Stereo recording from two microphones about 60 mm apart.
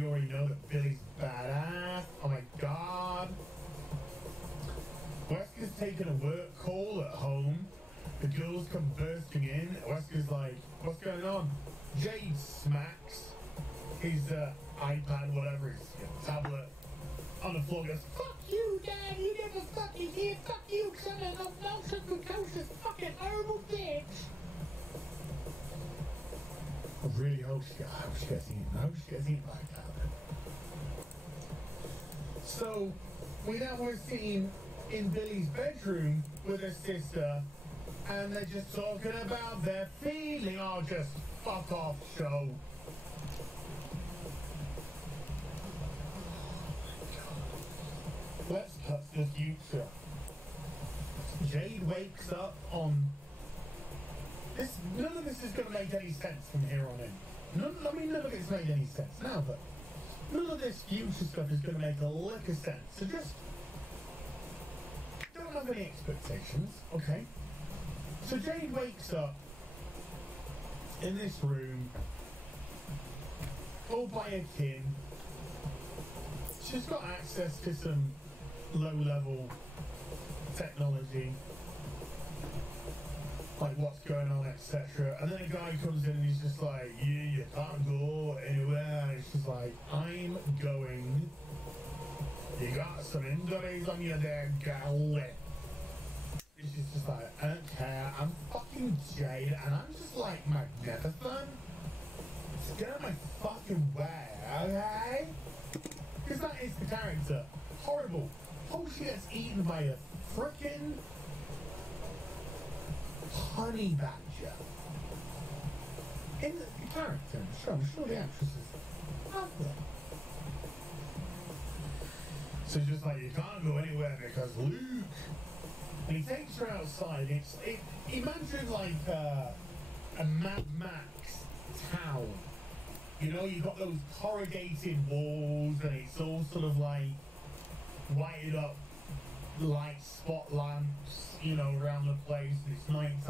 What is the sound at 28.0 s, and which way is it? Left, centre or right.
Speech, right.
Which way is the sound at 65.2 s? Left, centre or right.
Centre.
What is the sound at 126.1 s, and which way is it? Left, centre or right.
Speech, centre.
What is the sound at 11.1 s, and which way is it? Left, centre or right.
Music, centre.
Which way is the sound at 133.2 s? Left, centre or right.
Centre.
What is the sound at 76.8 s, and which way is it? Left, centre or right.
Speech, centre.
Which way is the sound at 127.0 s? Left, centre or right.
Centre.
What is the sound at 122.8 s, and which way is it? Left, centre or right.
Speech, centre.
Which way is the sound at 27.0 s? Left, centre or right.
Right.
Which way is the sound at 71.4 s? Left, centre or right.
Right.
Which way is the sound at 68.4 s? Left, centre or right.
Centre.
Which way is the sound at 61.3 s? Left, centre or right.
Centre.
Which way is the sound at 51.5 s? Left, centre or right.
Centre.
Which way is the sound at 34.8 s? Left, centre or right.
Centre.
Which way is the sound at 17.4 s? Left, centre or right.
Centre.